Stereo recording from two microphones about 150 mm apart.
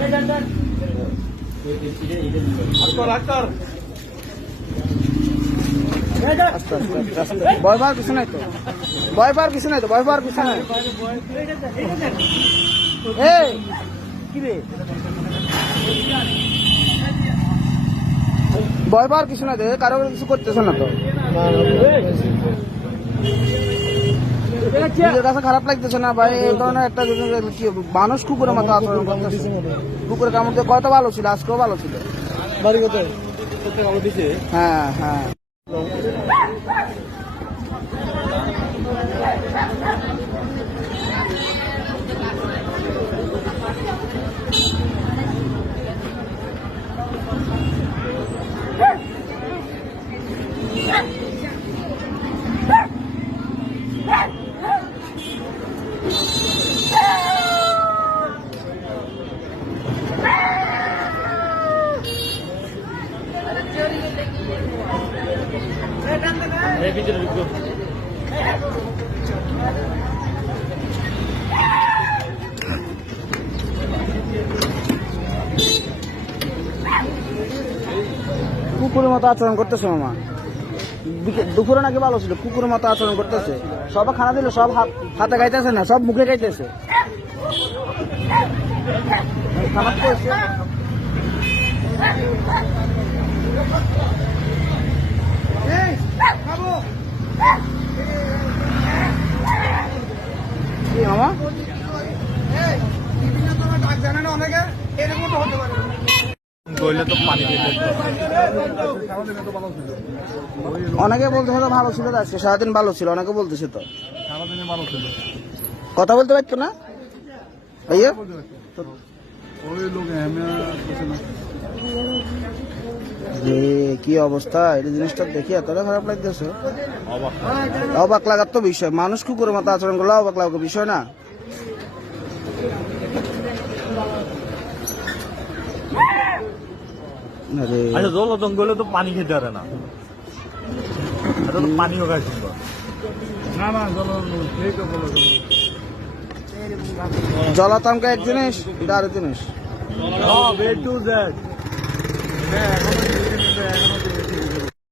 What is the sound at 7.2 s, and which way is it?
Speech, 10° right (ahead or behind).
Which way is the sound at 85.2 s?
10° right (ahead or behind).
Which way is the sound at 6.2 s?
20° right (ahead or behind).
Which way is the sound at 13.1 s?
5° right (ahead or behind).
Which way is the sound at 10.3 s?
Centre (ahead or behind).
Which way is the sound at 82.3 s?
Centre (ahead or behind).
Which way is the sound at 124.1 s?
10° left (ahead or behind).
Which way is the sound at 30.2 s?
Centre (ahead or behind).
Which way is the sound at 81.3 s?
Centre (ahead or behind).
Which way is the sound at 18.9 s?
10° right (ahead or behind).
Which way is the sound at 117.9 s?
15° left (ahead or behind).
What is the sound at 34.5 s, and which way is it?
Speech, centre (ahead or behind).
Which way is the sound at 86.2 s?
10° right (ahead or behind).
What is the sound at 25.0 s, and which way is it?
Speech, 5° right (ahead or behind).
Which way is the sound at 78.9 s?
Centre (ahead or behind).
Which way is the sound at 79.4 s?
20° right (ahead or behind).